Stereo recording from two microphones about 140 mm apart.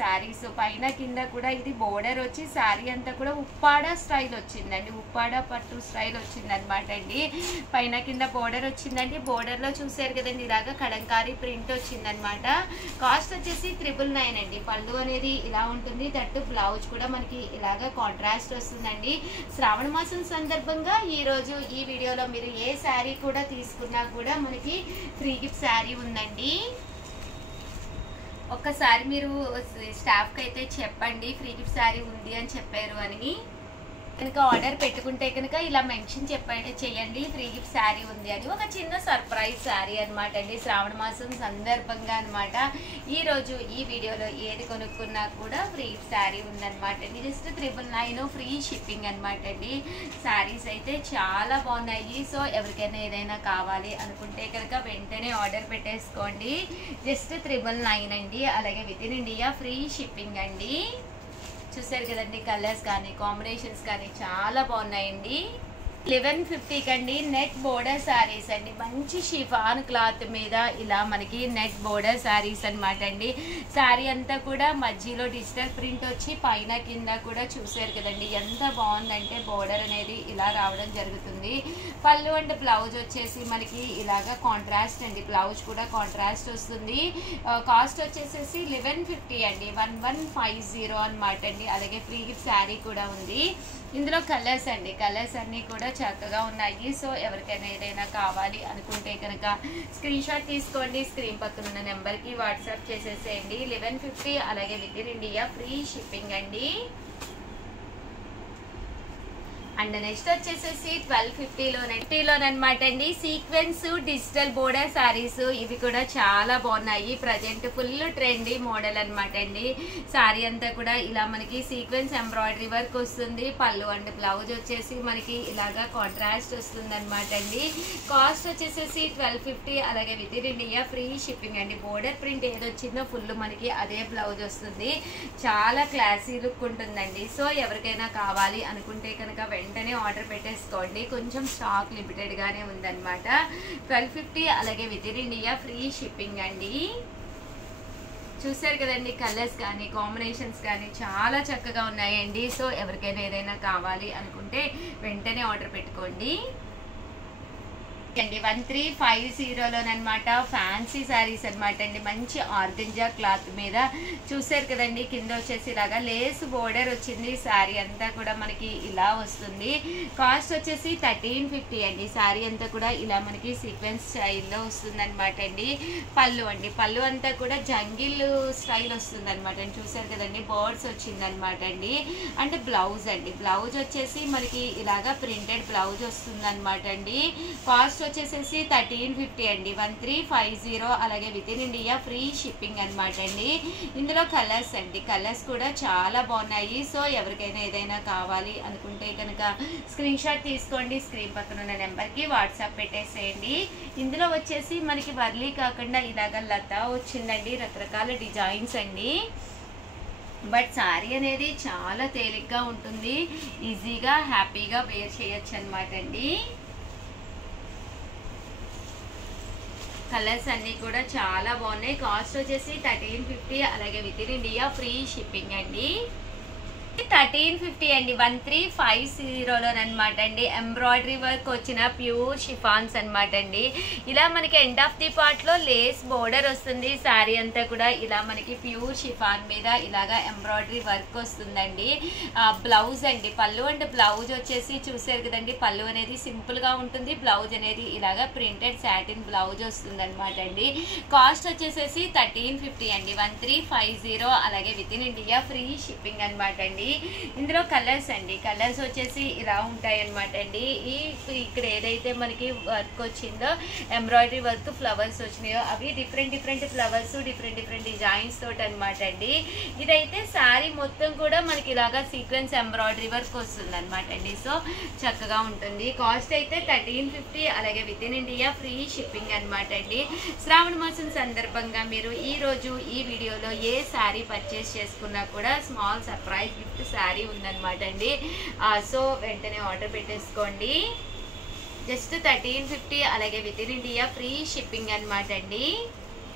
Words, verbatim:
శారీస్ పైన కింద కూడా ఇది బోర్డర్ వచ్చి శారీ అంతా కూడా ఉప్పాడ స్టైల్ వచ్చిందండి, ఉప్పాడ పట్టు స్టైల్ వచ్చింది అనమాట అండి. పైన కింద బోర్డర్ వచ్చిందండి. బోర్డర్ లో చూసారు కదండి ఇలాగా కలంకారీ ప్రింట్ వచ్చిందనమాట. కాస్ట్ వచ్చేసి త్రిబుల్ నైన్ అండి. పళ్ళు అనేది ఇలా ఉంటుంది, దట్టు బ్లౌజ్ కూడా మనకి ఇలాగా కాంట్రాస్ట్ వస్తుందండి. శ్రావణ మాసం సందర్భంగా ఈ రోజు ఈ వీడియోలో మీరు ఏ శారీ కూడా తీసుకున్నా కూడా మనకి ఫ్రీ గిఫ్ట్ శారీ ఉందండి. ఒక్కసారి మీరు స్టాఫ్కి అయితే చెప్పండి ఫ్రీ గిఫ్ట్ శారీ ఉంది అని చెప్పారు అని. కనుక ఆర్డర్ పెట్టుకుంటే కనుక ఇలా మెన్షన్ చెప్పండి చేయండి ఫ్రీ గిఫ్ట్ శారీ ఉంది అని. ఒక చిన్న సర్ప్రైజ్ శారీ అనమాట అండి శ్రావణ మాసం సందర్భంగా అనమాట. ఈరోజు ఈ వీడియోలో ఏది కొనుక్కున్నా కూడా ఫ్రీ గిఫ్ట్ శారీ ఉందన్నమాట అండి. Just triple nine free shipping అనమాట అండి. శారీస్ అయితే చాలా బాగున్నాయి. సో ఎవరికైనా ఏదైనా కావాలి అనుకుంటే కనుక వెంటనే ఆర్డర్ పెట్టేసుకోండి. జస్ట్ త్రిబుల్ నైన్ అండి. అలాగే with in India free shipping అండి. చూసారు కదండి కలర్స్ కానీ కాంబినేషన్స్ కానీ చాలా బాగున్నాయండి. లెవెన్ ఫిఫ్టీకి అండి నెట్ బోర్డర్ శారీస్ అండి. మంచి షిఫాన్ క్లాత్ మీద ఇలా మనకి నెట్ బోర్డర్ శారీస్ అనమాట అండి. శారీ అంతా కూడా మధ్యలో డిజిటల్ ప్రింట్ వచ్చి పైన కింద కూడా చూసారు కదండి ఎంత బాగుందంటే బోర్డర్ అనేది ఇలా రావడం జరుగుతుంది. పళ్ళు అండ్ బ్లౌజ్ వచ్చేసి మనకి ఇలాగా కాంట్రాస్ట్ అండి. బ్లౌజ్ కూడా కాంట్రాస్ట్ వస్తుంది. కాస్ట్ వచ్చేసేసి లెవెన్ ఫిఫ్టీ అండి. వన్ వన్ ఫైవ్ జీరో అనమాట అండి. అలాగే ఫ్రీ గిఫ్ట్ శారీ కూడా ఉంది. ఇందులో కలర్స్ అండి, కలర్స్ అన్నీ కూడా చక్కగా ఉన్నాయి. సో ఎవరికైనా ఏదైనా కావాలి అనుకుంటే కనుక స్క్రీన్ షాట్ తీసుకోండి. స్క్రీన్ పక్కన ఉన్న నెంబర్కి వాట్సాప్ చేసేసేయండి. లెవెన్ ఫిఫ్టీ అలాగే with in India free shipping అండి. అండ్ నెక్స్ట్ వచ్చేసేసి ట్వెల్వ్ ఫిఫ్టీలోనే ఫిఫ్టీలోనమాట అండి సీక్వెన్స్ డిజిటల్ బోర్డర్ శారీస్. ఇవి కూడా చాలా బాగున్నాయి. ప్రజెంట్ ఫుల్ ట్రెండీ మోడల్ అనమాట అండి. శారీ అంతా కూడా ఇలా మనకి సీక్వెన్స్ ఎంబ్రాయిడరీ వర్క్ వస్తుంది. పళ్ళు అండ్ బ్లౌజ్ వచ్చేసి మనకి ఇలాగా కాంట్రాస్ట్ వస్తుంది అనమాట అండి. కాస్ట్ వచ్చేసేసి ట్వెల్వ్ ఫిఫ్టీ అలాగే with in India free shipping అండి. బోర్డర్ ప్రింట్ ఏదొచ్చిందో ఫుల్ మనకి అదే బ్లౌజ్ వస్తుంది. చాలా క్లాసీ లుక్ ఉంటుందండి. సో ఎవరికైనా కావాలి అనుకుంటే కనుక వెంటనే ఆర్డర్ పెట్టేసుకోండి. కొంచెం స్టాక్ లిమిటెడ్ గానే ఉందన్నమాట. ట్వెల్వ్ ఫిఫ్టీ అలాగే with in India free shipping అండి. చూసారు కదండి కలర్స్ కానీ కాంబినేషన్స్ కానీ చాలా చక్కగా ఉన్నాయండి. సో ఎవరికైనా ఏదైనా కావాలి అనుకుంటే వెంటనే ఆర్డర్ పెట్టుకోండి అండి. One three five జీరోలోనమాట fancy saris అనమాట అండి. మంచి ఆర్గంజా క్లాత్ మీద చూసారు కదండి కింద వచ్చేసి ఇలాగా లేస్ బోర్డర్ వచ్చింది. శారీ అంతా కూడా మనకి ఇలా వస్తుంది. కాస్ట్ వచ్చేసి థర్టీన్ ఫిఫ్టీ అండి. శారీ అంతా కూడా ఇలా మనకి సీక్వెన్స్ స్టైల్లో వస్తుంది అనమాట అండి. పళ్ళు అండి, పళ్ళు అంతా కూడా జంగిల్ స్టైల్ వస్తుంది అనమాట అండి. చూసారు కదండి బర్డ్స్ వచ్చింది అనమాట అండి. అంటే బ్లౌజ్ అండి, బ్లౌజ్ వచ్చేసి మనకి ఇలాగా ప్రింటెడ్ బ్లౌజ్ వస్తుంది అనమాట అండి. కాస్ట్ వచ్చేసేసి థర్టీన్ ఫిఫ్టీ అండి. వన్ త్రీ ఫైవ్ జీరో అలాగే with in India free shipping అనమాట అండి. ఇందులో కలర్స్ అండి, కలర్స్ కూడా చాలా బాగున్నాయి. సో ఎవరికైనా ఏదైనా కావాలి అనుకుంటే కనుక స్క్రీన్ షాట్ తీసుకోండి. స్క్రీన్ పక్కన ఉన్న నెంబర్కి వాట్సాప్ పెట్టేసేయండి. ఇందులో వచ్చేసి మనకి వర్లీ కాకుండా ఇలాగ లత వచ్చిందండి. రకరకాల డిజైన్స్ అండి. బట్ శారీ అనేది చాలా తేలిగ్గా ఉంటుంది. ఈజీగా హ్యాపీగా వేర్ చేయొచ్చు అనమాట అండి. కలర్స్ అన్నీ కూడా చాలా బాగున్నాయి. కాస్ట్ వచ్చేసి థర్టీన్ ఫిఫ్టీ అలాగే with in India free shipping అండి. థర్టీన్ ఫిఫ్టీ అండి. వన్ త్రీ ఫైవ్ జీరోలోనమాట అండి. ఎంబ్రాయిడరీ వర్క్ వచ్చిన ప్యూర్ షిఫాన్స్ అనమాట అండి. ఇలా మనకి ఎండ్ ఆఫ్ ది పార్ట్ లో లేస్ బోర్డర్ వస్తుంది. శారీ అంతా కూడా ఇలా మనకి ప్యూర్ షిఫాన్ మీద ఇలాగా ఎంబ్రాయిడరీ వర్క్ వస్తుందండి. బ్లౌజ్ అండి, పళ్ళు అండ్ బ్లౌజ్ వచ్చేసి చూసారు కదండి. పళ్ళు అనేది సింపుల్ గా ఉంటుంది. బ్లౌజ్ అనేది ఇలాగా ప్రింటెడ్ సాటిన్ బ్లౌజ్ వస్తుంది అనమాట అండి. కాస్ట్ వచ్చేసేసి థర్టీన్ ఫిఫ్టీ అండి. వన్ త్రీ ఫైవ్ జీరో అలాగే with in India free shipping అనమాట అండి. ఇందులో కలర్స్ అండి, కలర్స్ వచ్చేసి ఇలా ఉంటాయి అనమాట అండి. ఈ ఇక్కడ ఏదైతే మనకి వర్క్ వచ్చిందో ఎంబ్రాయిడరీ వర్క్ ఫ్లవర్స్ వచ్చినాయో అవి different different flowers different different designs తోటి అనమాట అండి. ఇదైతే శారీ మొత్తం కూడా మనకి ఇలాగా సీక్వెన్స్ ఎంబ్రాయిడరీ వర్క్ వస్తుంది అనమాట అండి. సో చక్కగా ఉంటుంది. కాస్ట్ అయితే థర్టీన్ ఫిఫ్టీ అలాగే with in India free shipping అనమాట అండి. శ్రావణ మాసం సందర్భంగా మీరు ఈ రోజు ఈ వీడియోలో ఏ శారీ పర్చేస్ చేసుకున్నా కూడా స్మాల్ సర్ప్రైజ్ గిఫ్ట్ శారీ ఉందన్నమాట అండి. సో వెంటనే ఆర్డర్ పెట్టేసుకోండి. జస్ట్ థర్టీన్ ఫిఫ్టీ అలాగే with in India free shipping అనమాట అండి.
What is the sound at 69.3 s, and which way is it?
A woman's voice, 10° right (ahead or behind).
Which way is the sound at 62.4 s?
5° right (ahead or behind).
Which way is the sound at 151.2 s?
5° left (ahead or behind).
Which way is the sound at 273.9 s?
5° left (ahead or behind).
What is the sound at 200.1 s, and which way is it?
A woman's voice, 10° left (ahead or behind).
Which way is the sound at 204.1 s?
10° left (ahead or behind).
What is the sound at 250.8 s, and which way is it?
A woman's voice, 35° left (ahead or behind).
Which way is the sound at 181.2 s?
35° left (ahead or behind).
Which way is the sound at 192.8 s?
35° left (ahead or behind).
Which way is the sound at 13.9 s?
15° left (ahead or behind).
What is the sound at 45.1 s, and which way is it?
A woman's voice, centre (ahead or behind).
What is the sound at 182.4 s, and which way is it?
A woman's voice, 40° left (ahead or behind).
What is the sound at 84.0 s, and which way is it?
A woman's voice, 30° left (ahead or behind).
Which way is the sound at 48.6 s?
Centre (ahead or behind).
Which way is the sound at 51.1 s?
Centre (ahead or behind).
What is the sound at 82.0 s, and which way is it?
A woman's voice, 30° left (ahead or behind).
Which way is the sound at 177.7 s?
45° left (ahead or behind).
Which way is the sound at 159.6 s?
5° left (ahead or behind).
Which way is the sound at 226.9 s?
5° left (ahead or behind).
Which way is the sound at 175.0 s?
75° left (ahead or behind).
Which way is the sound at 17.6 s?
25° left (ahead or behind).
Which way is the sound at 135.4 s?
Centre (ahead or behind).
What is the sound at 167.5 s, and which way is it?
A woman's voice, 5° left (ahead or behind).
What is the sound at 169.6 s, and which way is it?
A woman's voice, 10° left (ahead or behind).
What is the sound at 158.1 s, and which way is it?
A woman's voice, 5° left (ahead or behind).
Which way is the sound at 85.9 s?
30° left (ahead or behind).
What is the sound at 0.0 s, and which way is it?
A woman's voice, centre (ahead or behind).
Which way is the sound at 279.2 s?
5° left (ahead or behind).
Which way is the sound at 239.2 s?
25° left (ahead or behind).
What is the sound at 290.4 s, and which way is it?
A woman's voice, 5° left (ahead or behind).